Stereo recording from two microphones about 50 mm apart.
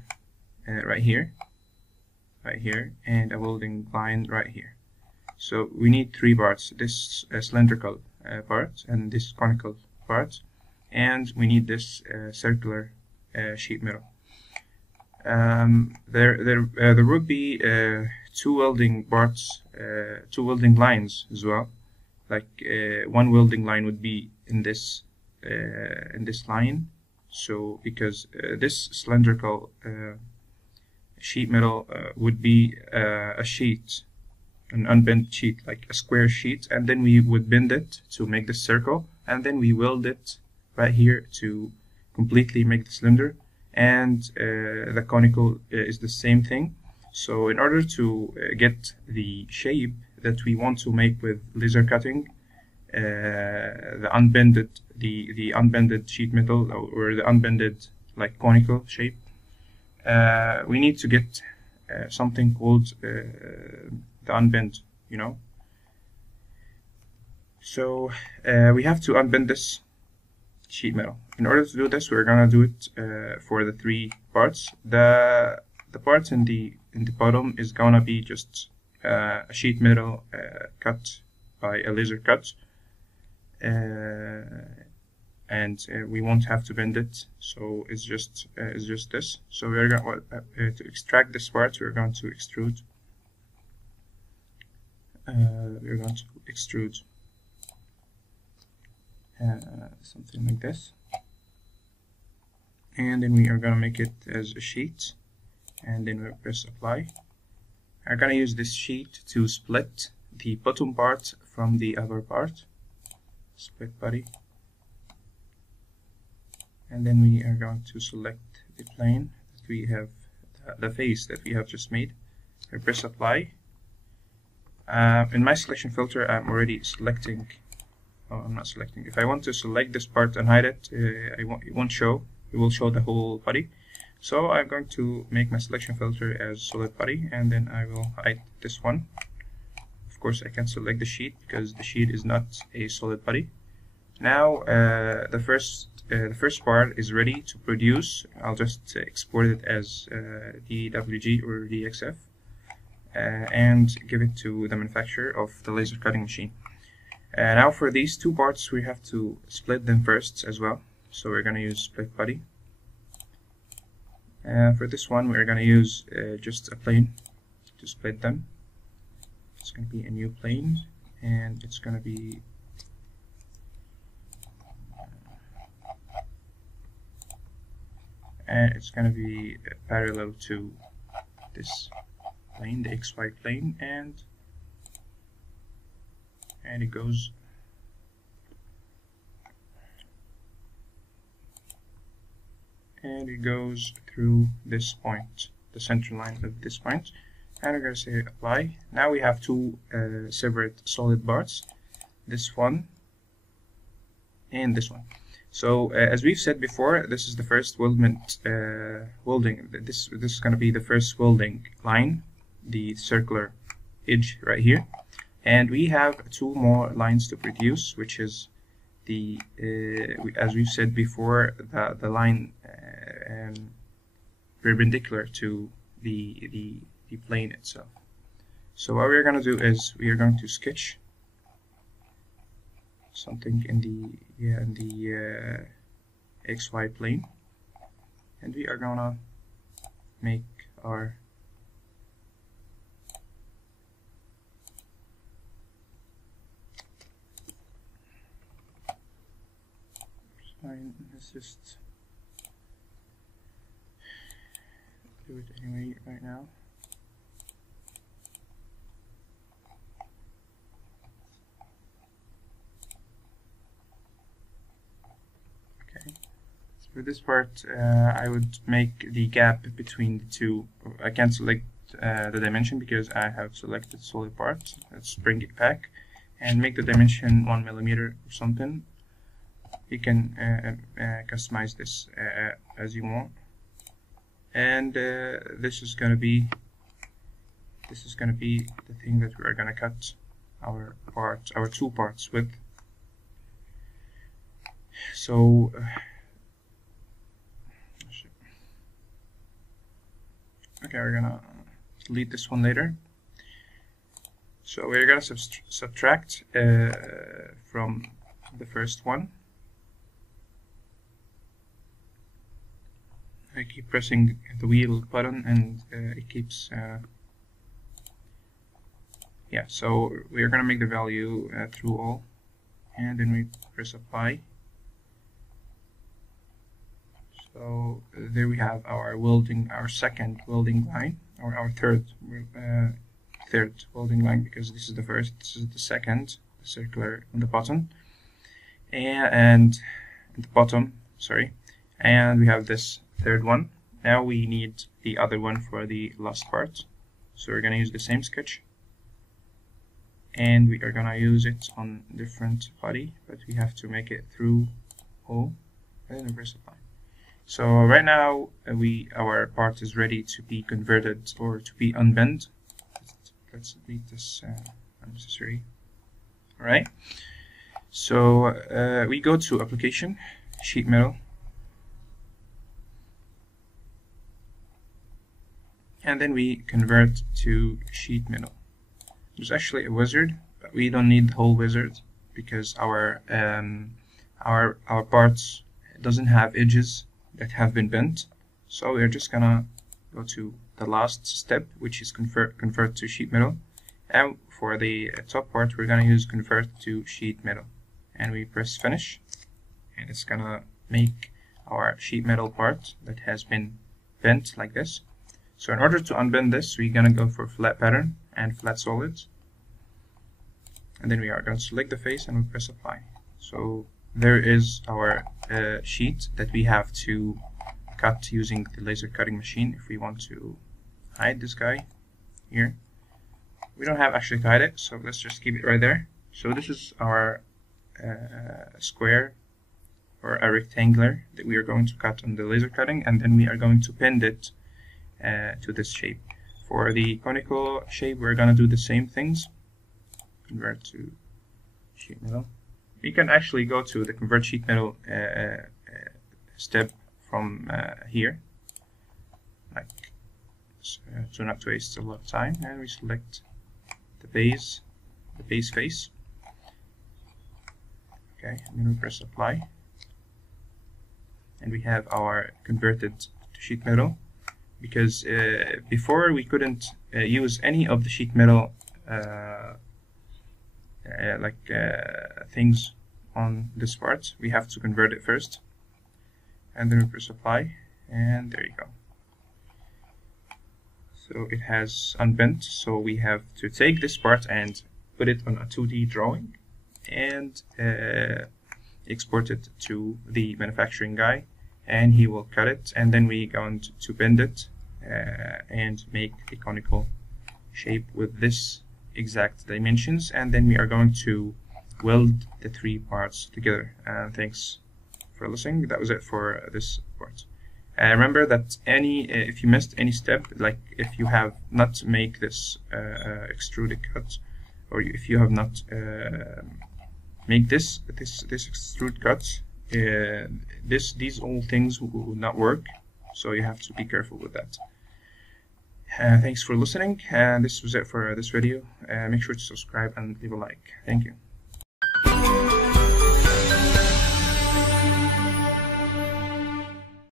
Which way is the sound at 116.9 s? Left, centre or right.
Centre.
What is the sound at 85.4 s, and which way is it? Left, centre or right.
Speech, centre.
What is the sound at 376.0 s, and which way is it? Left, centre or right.
Speech, centre.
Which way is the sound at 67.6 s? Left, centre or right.
Centre.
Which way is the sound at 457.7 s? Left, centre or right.
Left.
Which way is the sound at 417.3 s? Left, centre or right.
Left.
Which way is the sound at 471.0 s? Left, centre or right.
Centre.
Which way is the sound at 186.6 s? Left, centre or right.
Centre.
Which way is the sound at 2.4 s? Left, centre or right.
Centre.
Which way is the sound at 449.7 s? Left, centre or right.
Centre.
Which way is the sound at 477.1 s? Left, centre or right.
Centre.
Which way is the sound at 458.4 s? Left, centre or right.
Centre.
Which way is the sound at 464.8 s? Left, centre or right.
Centre.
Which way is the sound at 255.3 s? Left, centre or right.
Centre.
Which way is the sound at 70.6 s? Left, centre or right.
Centre.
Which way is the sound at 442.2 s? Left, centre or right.
Centre.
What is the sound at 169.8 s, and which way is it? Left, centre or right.
Speech, centre.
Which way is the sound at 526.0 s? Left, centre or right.
Centre.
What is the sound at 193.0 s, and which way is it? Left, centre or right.
Speech, centre.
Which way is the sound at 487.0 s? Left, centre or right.
Centre.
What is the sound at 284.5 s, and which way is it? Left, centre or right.
Speech, centre.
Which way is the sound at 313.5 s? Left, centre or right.
Centre.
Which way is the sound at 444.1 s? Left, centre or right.
Centre.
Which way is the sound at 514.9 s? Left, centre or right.
Centre.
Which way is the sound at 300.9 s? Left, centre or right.
Centre.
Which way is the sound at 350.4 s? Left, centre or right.
Centre.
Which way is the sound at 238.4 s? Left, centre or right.
Centre.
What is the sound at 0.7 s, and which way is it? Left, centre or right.
Speech, centre.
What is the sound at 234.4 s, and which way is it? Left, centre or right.
Speech, centre.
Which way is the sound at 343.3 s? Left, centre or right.
Centre.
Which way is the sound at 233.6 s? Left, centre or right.
Centre.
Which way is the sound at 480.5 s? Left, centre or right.
Left.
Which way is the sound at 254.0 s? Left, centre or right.
Centre.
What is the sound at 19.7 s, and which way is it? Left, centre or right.
Speech, centre.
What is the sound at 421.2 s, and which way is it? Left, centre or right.
Speech, centre.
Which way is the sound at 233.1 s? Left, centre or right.
Centre.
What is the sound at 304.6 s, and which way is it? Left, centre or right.
Speech, centre.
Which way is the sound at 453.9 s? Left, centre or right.
Centre.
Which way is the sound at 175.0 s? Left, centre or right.
Left.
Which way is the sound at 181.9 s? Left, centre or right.
Left.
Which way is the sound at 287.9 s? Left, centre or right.
Centre.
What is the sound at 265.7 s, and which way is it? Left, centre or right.
Typing, centre.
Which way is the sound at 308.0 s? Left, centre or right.
Left.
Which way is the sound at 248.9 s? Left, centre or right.
Left.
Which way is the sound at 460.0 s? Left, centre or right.
Centre.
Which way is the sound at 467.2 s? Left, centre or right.
Centre.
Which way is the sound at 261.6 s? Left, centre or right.
Left.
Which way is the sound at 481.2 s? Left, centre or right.
Centre.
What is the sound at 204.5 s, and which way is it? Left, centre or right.
Speech, centre.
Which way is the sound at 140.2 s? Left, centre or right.
Centre.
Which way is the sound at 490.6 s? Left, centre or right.
Centre.